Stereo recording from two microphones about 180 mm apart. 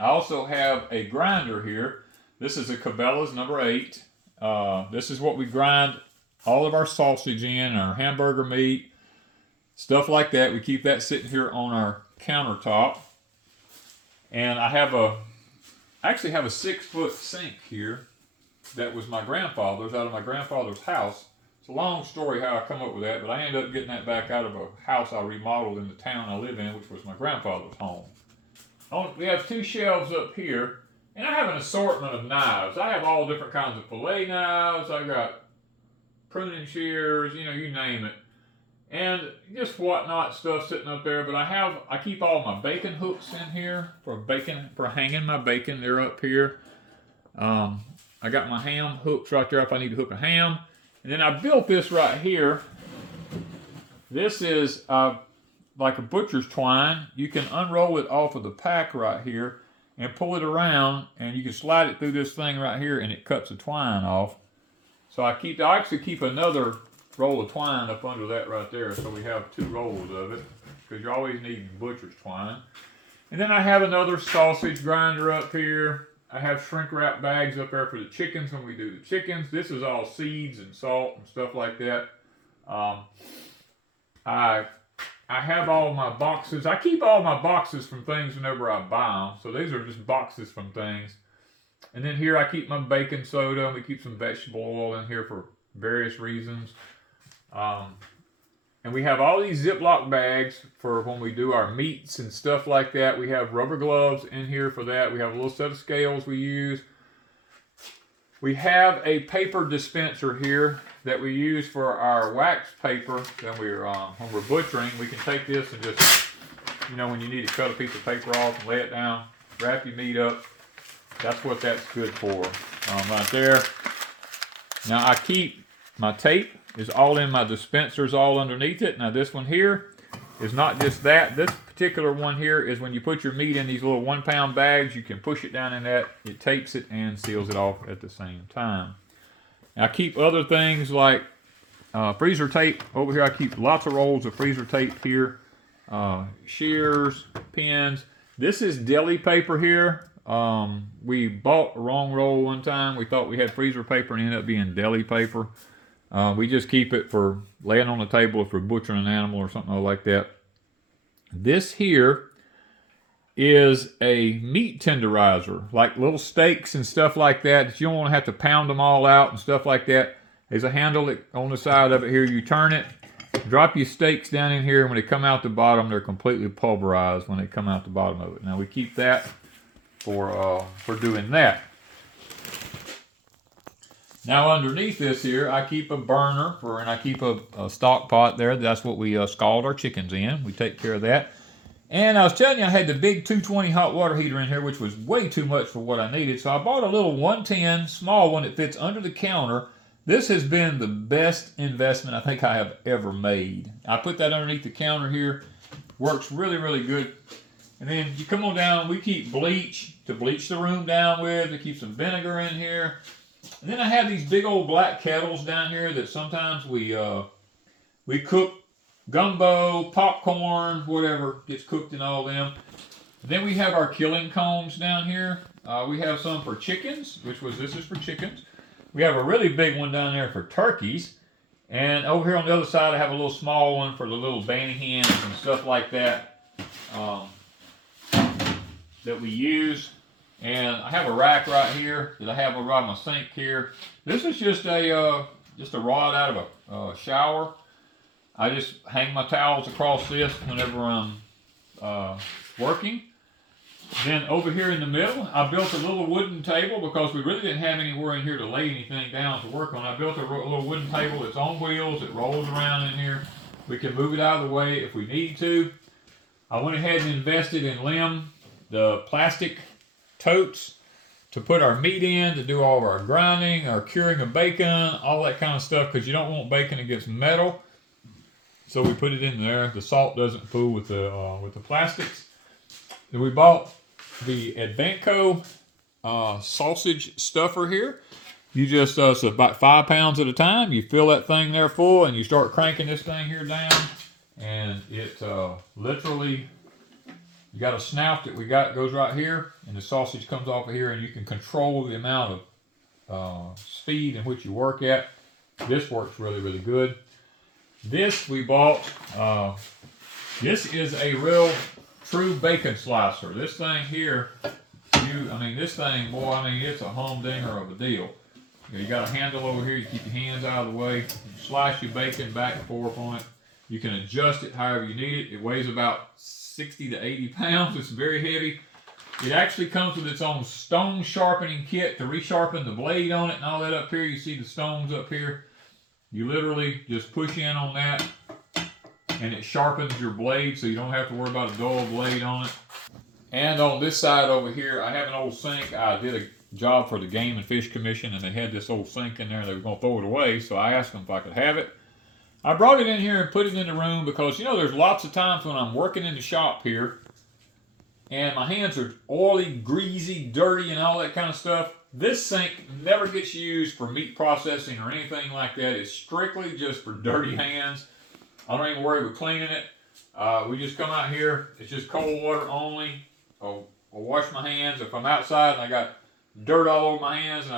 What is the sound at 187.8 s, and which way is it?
Speech, 5° right (ahead or behind).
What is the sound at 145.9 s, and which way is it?
Speech, 30° right (ahead or behind).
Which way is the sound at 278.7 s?
55° left (ahead or behind).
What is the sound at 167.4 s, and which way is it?
Speech, 10° right (ahead or behind).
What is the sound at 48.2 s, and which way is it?
Speech, 70° right (ahead or behind).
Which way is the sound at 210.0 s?
30° right (ahead or behind).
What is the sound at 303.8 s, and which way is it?
Speech, 30° left (ahead or behind).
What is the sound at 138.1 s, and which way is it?
Speech, 10° right (ahead or behind).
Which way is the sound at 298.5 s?
25° left (ahead or behind).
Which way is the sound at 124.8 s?
30° right (ahead or behind).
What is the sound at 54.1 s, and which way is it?
Speech, 25° right (ahead or behind).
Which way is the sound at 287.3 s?
25° left (ahead or behind).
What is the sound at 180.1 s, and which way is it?
Speech, 5° right (ahead or behind).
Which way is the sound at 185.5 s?
5° right (ahead or behind).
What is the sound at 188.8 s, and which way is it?
Speech, centre (ahead or behind).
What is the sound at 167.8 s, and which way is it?
Speech, 25° right (ahead or behind).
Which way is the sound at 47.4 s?
60° right (ahead or behind).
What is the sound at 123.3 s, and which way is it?
Speech, 25° right (ahead or behind).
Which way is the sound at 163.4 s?
35° right (ahead or behind).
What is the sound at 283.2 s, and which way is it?
Speech, 40° left (ahead or behind).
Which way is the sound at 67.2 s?
15° right (ahead or behind).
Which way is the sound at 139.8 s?
35° right (ahead or behind).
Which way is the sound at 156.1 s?
25° right (ahead or behind).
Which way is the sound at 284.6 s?
50° left (ahead or behind).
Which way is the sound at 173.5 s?
25° right (ahead or behind).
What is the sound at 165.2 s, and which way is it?
Speech, 40° right (ahead or behind).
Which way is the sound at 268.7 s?
40° left (ahead or behind).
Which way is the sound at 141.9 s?
10° right (ahead or behind).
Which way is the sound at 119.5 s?
10° right (ahead or behind).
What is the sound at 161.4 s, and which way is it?
Speech, 30° right (ahead or behind).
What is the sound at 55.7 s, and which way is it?
Speech, 10° right (ahead or behind).